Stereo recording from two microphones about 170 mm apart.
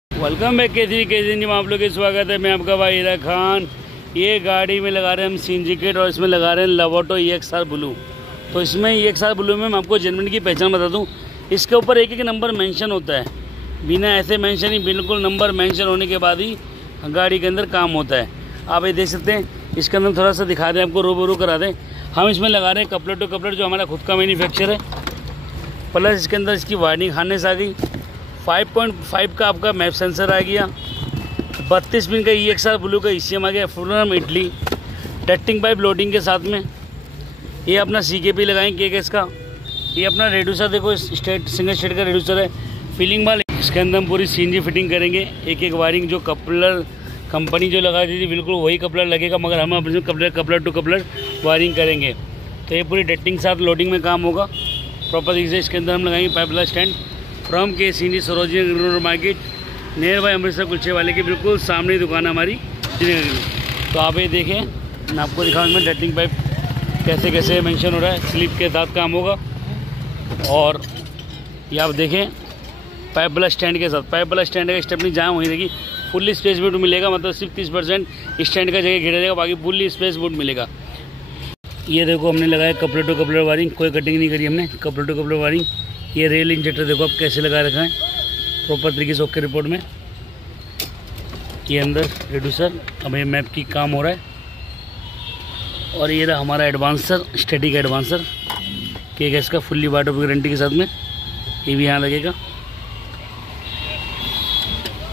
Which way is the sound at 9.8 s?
30° right (ahead or behind).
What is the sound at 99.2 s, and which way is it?
Speech, 15° right (ahead or behind).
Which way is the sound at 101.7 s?
15° right (ahead or behind).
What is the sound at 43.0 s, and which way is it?
A man's voice, 10° right (ahead or behind).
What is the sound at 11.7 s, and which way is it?
Speech, 5° right (ahead or behind).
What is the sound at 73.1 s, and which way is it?
Speech, 5° right (ahead or behind).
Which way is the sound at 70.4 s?
10° right (ahead or behind).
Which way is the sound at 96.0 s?
5° right (ahead or behind).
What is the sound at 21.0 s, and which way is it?
Speech, 30° right (ahead or behind).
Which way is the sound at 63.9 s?
10° right (ahead or behind).